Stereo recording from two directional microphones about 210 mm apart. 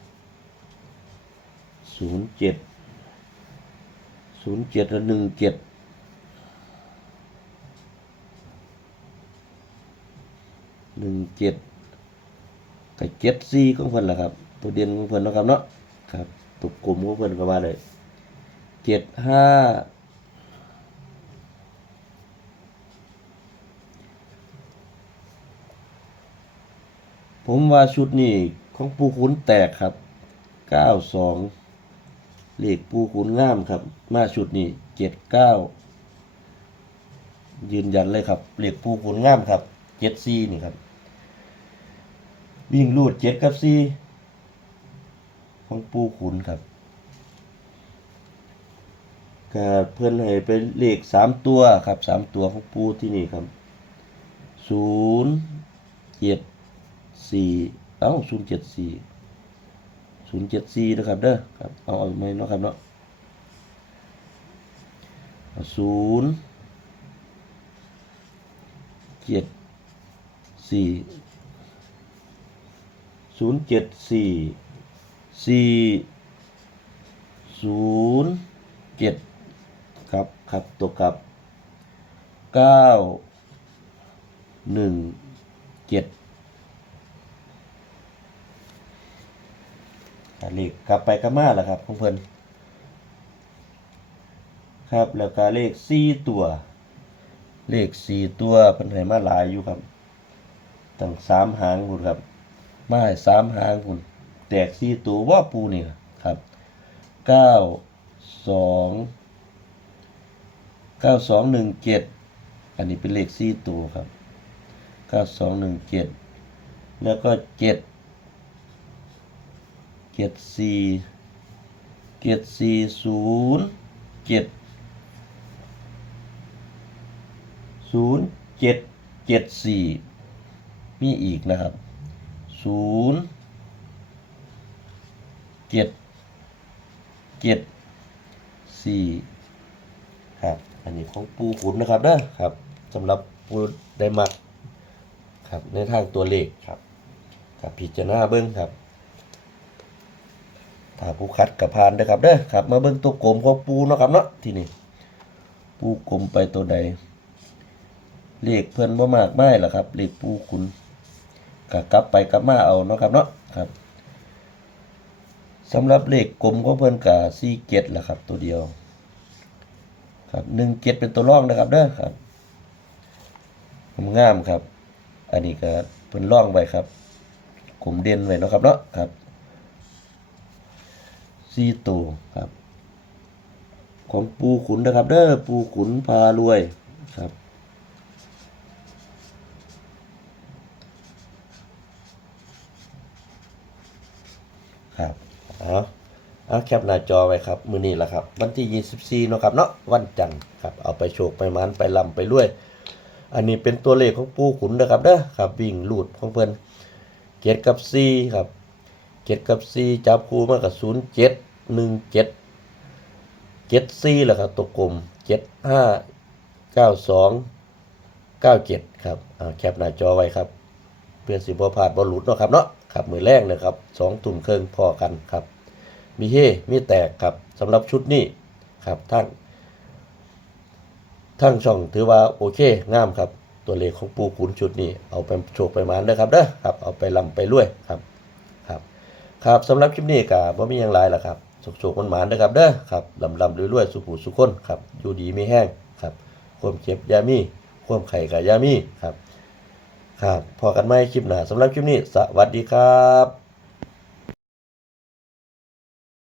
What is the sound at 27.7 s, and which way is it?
Speech, 50° left (ahead or behind).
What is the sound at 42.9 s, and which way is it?
Speech, 45° left (ahead or behind).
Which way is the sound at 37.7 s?
50° left (ahead or behind).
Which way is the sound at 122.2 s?
50° left (ahead or behind).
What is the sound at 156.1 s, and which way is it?
Speech, 55° left (ahead or behind).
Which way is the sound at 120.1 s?
50° left (ahead or behind).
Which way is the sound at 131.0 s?
55° left (ahead or behind).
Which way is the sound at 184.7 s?
50° left (ahead or behind).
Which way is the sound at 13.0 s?
55° left (ahead or behind).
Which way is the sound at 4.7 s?
50° left (ahead or behind).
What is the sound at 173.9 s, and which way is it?
Speech, 50° left (ahead or behind).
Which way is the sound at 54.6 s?
50° left (ahead or behind).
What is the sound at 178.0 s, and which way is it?
Speech, 50° left (ahead or behind).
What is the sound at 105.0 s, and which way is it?
Speech, 55° left (ahead or behind).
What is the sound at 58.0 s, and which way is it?
Speech, 50° left (ahead or behind).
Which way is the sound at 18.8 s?
55° left (ahead or behind).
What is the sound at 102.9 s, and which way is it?
Speech, 50° left (ahead or behind).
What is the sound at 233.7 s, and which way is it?
Speech, 20° left (ahead or behind).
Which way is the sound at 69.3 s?
50° left (ahead or behind).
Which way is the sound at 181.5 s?
55° left (ahead or behind).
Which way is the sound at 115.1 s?
50° left (ahead or behind).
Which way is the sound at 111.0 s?
55° left (ahead or behind).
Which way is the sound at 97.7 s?
50° left (ahead or behind).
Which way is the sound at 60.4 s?
50° left (ahead or behind).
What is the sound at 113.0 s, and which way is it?
Speech, 50° left (ahead or behind).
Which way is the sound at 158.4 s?
55° left (ahead or behind).